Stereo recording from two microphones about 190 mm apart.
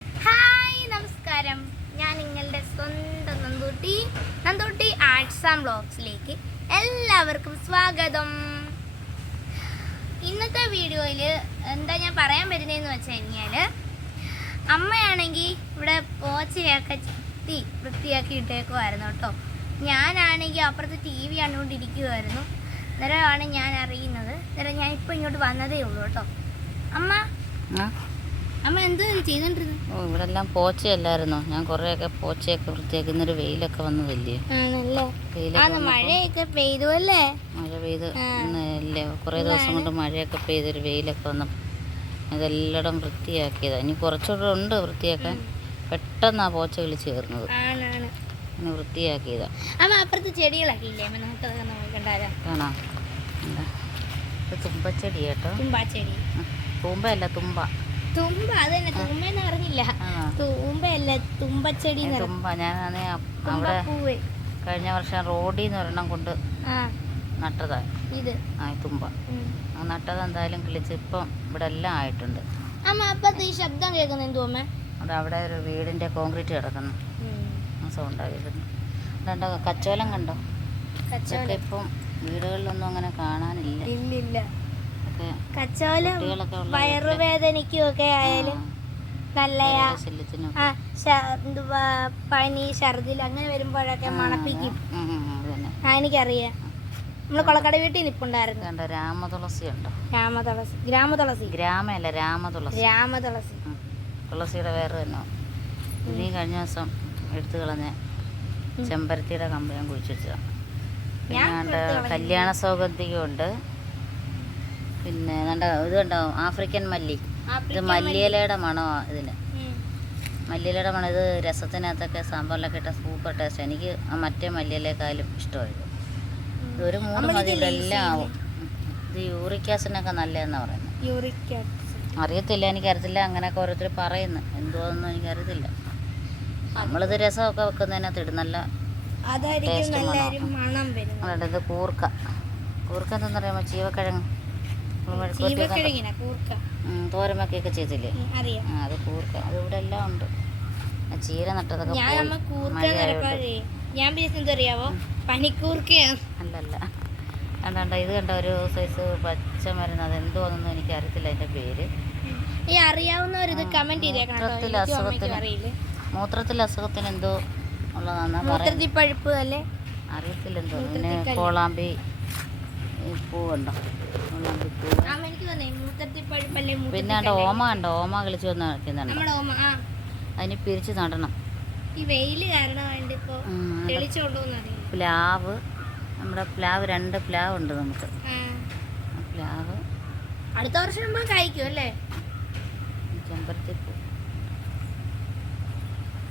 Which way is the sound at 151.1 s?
Centre (ahead or behind).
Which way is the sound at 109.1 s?
5° left (ahead or behind).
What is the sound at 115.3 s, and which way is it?
Speech, centre (ahead or behind).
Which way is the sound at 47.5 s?
35° left (ahead or behind).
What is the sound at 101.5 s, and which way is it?
Speech, 5° left (ahead or behind).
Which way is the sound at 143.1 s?
Centre (ahead or behind).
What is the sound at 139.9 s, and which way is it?
Speech, 45° right (ahead or behind).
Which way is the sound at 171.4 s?
Centre (ahead or behind).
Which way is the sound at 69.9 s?
5° right (ahead or behind).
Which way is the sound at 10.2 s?
Centre (ahead or behind).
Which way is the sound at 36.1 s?
20° left (ahead or behind).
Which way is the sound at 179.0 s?
45° right (ahead or behind).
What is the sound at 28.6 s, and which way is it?
A woman's voice, 35° left (ahead or behind).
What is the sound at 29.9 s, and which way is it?
Speech, 5° right (ahead or behind).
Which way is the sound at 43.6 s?
Centre (ahead or behind).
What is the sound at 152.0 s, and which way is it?
Speech, 20° right (ahead or behind).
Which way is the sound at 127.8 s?
Centre (ahead or behind).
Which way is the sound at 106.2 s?
Centre (ahead or behind).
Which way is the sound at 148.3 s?
30° right (ahead or behind).